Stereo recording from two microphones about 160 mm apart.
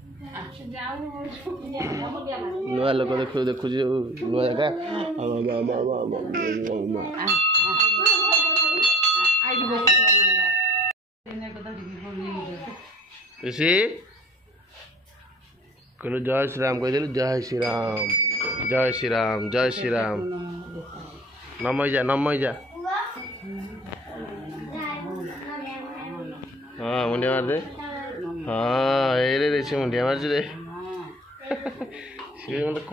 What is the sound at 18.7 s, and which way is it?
Speech, 10° right (ahead or behind).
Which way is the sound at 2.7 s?
35° right (ahead or behind).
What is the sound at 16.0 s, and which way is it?
Speech, 10° right (ahead or behind).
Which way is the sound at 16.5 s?
20° right (ahead or behind).